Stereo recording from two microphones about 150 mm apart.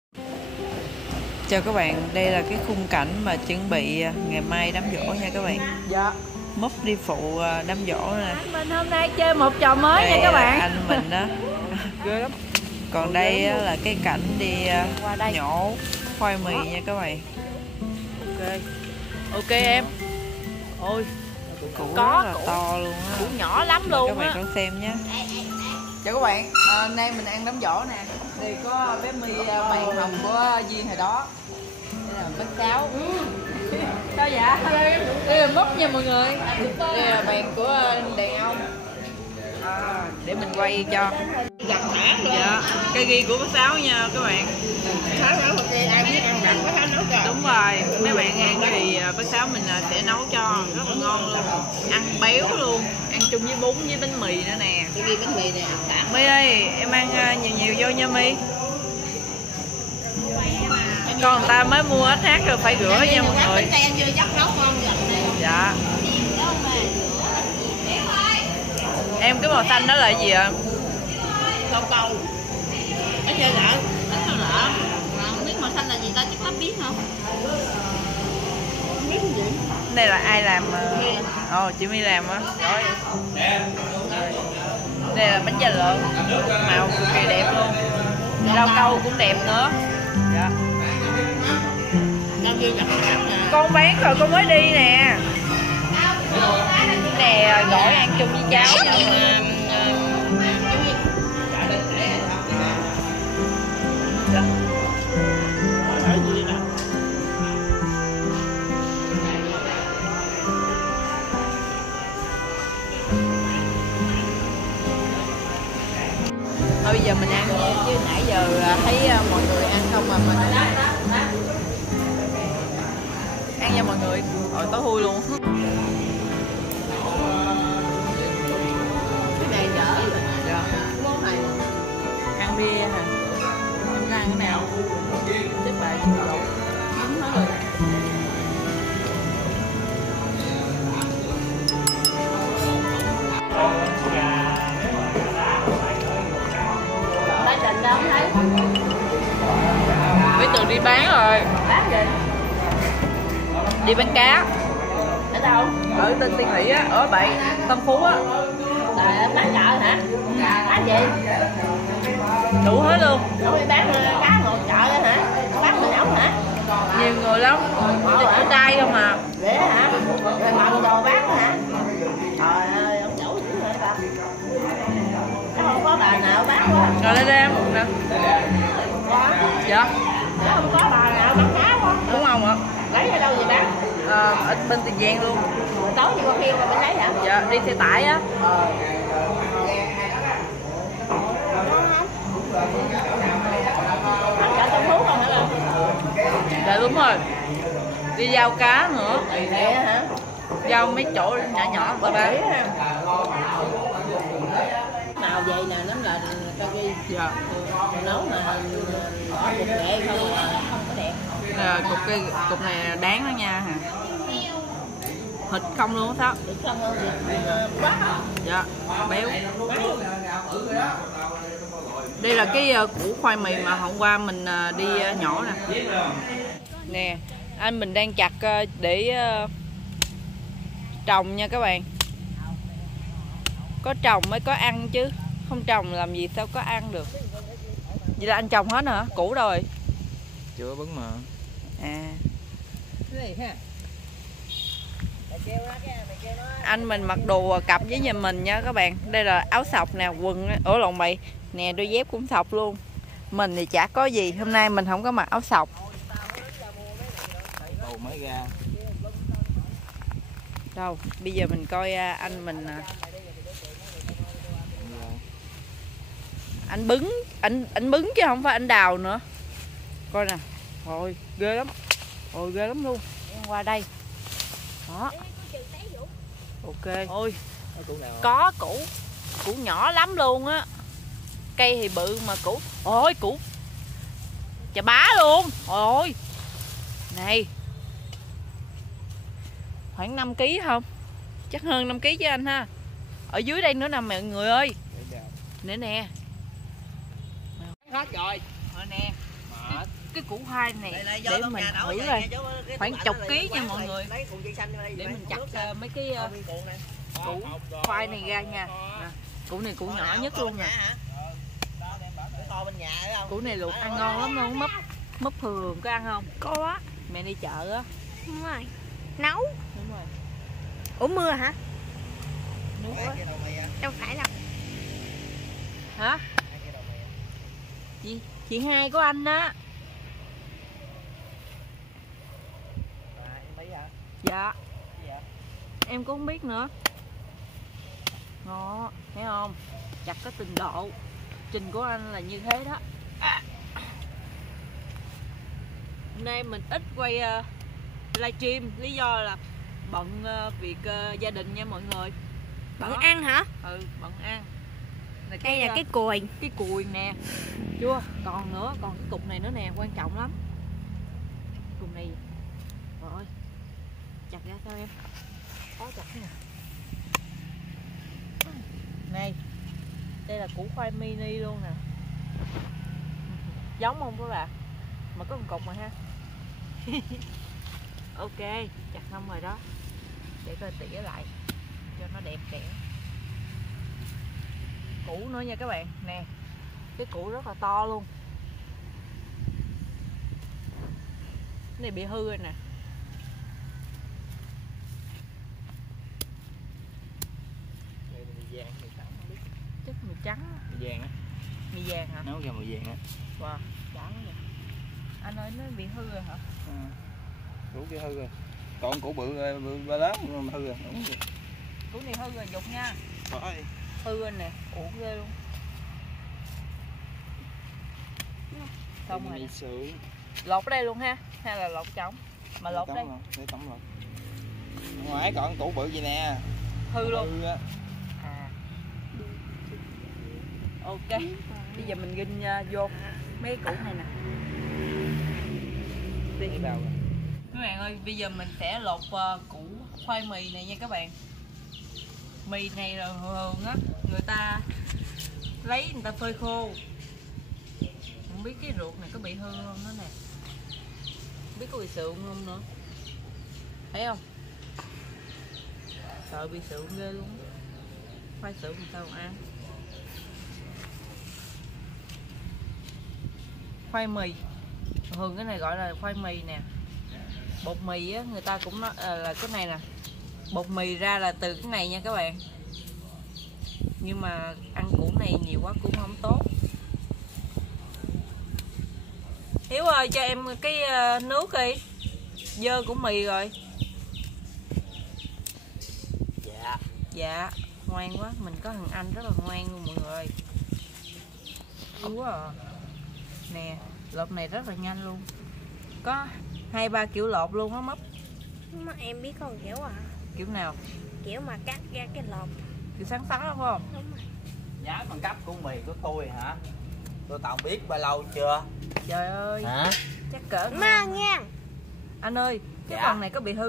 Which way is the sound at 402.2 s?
Centre (ahead or behind).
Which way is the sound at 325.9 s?
20° right (ahead or behind).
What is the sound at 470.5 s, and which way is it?
Speech, 20° right (ahead or behind).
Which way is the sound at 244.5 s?
90° right.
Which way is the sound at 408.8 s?
15° left (ahead or behind).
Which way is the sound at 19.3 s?
5° right (ahead or behind).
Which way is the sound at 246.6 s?
Centre (ahead or behind).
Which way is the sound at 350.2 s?
25° right (ahead or behind).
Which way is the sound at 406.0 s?
5° right (ahead or behind).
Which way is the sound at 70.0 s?
Centre (ahead or behind).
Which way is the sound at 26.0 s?
15° left (ahead or behind).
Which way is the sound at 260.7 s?
Centre (ahead or behind).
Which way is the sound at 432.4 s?
20° right (ahead or behind).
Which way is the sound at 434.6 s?
60° right (ahead or behind).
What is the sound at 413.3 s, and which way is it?
Speech, centre (ahead or behind).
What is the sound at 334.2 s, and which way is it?
Speech, 25° right (ahead or behind).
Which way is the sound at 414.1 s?
25° right (ahead or behind).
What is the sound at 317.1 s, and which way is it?
Speech, 35° right (ahead or behind).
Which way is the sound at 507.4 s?
20° left (ahead or behind).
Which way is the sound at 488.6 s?
15° right (ahead or behind).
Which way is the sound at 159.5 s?
60° right (ahead or behind).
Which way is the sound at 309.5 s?
30° right (ahead or behind).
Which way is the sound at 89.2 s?
5° right (ahead or behind).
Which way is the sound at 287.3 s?
5° left (ahead or behind).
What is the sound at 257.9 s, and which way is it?
Speech, 20° left (ahead or behind).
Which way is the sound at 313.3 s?
30° right (ahead or behind).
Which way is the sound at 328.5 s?
40° right (ahead or behind).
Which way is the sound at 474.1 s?
15° right (ahead or behind).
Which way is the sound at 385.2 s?
15° right (ahead or behind).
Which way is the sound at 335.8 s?
30° right (ahead or behind).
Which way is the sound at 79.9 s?
10° right (ahead or behind).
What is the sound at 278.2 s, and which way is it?
Speech, 15° left (ahead or behind).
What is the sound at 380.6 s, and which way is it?
Speech, 10° right (ahead or behind).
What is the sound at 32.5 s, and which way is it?
Speech, 35° left (ahead or behind).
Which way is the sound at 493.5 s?
20° right (ahead or behind).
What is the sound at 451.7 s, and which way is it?
Speech, 30° right (ahead or behind).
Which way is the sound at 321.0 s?
15° right (ahead or behind).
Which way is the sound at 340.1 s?
15° right (ahead or behind).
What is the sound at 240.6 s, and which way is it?
Speech, 20° right (ahead or behind).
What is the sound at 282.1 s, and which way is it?
Speech, 25° left (ahead or behind).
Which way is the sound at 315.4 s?
15° right (ahead or behind).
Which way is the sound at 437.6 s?
10° right (ahead or behind).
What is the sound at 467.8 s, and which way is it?
Speech, 30° right (ahead or behind).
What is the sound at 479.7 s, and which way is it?
Speech, 15° right (ahead or behind).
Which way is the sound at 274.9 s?
10° left (ahead or behind).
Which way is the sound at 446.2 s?
15° right (ahead or behind).